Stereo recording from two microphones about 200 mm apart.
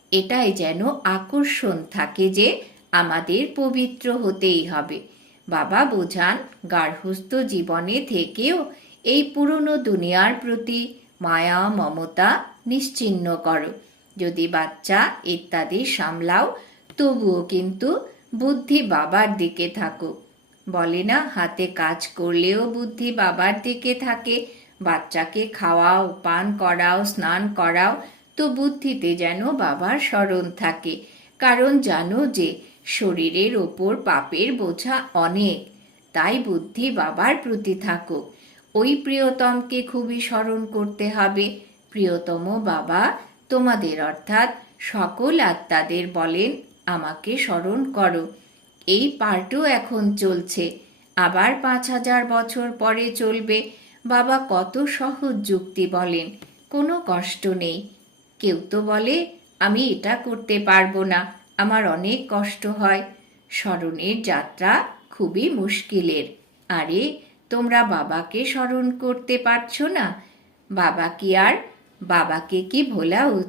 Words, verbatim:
এটাই যেন আকর্ষণ থাকে যে আমাদের পবিত্র হতেই হবে। বাবা বোঝান গার্হস্থ্য জীবনে থেকেও এই পুরনো দুনিয়ার প্রতি মায়া মমতা নিশ্চিহ্ন করো। যদি বাচ্চা ইত্যাদি সামলাও তবুও কিন্তু বুদ্ধি বাবার দিকে থাকো। বলে না হাতে কাজ করলেও বুদ্ধি বাবার দিকে থাকে। বাচ্চাকে খাওয়াও, পান করাও, স্নান করাও, তো বুদ্ধিতে যেন বাবার স্মরণ থাকে। কারণ জানো যে শরীরের ওপর পাপের বোঝা অনেক, তাই বুদ্ধি বাবার প্রতি থাকুক। ওই প্রিয়তমকে খুবই স্মরণ করতে হবে। প্রিয়তম বাবা তোমাদের অর্থাৎ সকল আত্মাদের বলেন আমাকে স্মরণ করো। এই পার্টও এখন চলছে, আবার পাঁচ হাজার বছর পরে চলবে। বাবা কত সহজ যুক্তি বলেন, কোনো কষ্ট নেই। কেউ তো বলে আমি এটা করতে পারবো না, আমার অনেক কষ্ট হয়। স্মরণের যাত্রা খুবই মুশকিলের। আরে তোমরা বাবাকে স্মরণ করতে পারছো না? বাবা কি আর বাবাকে কি ভোলা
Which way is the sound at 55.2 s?
50° right (ahead or behind).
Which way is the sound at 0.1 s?
50° right (ahead or behind).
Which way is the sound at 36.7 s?
50° right (ahead or behind).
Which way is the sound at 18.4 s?
50° right (ahead or behind).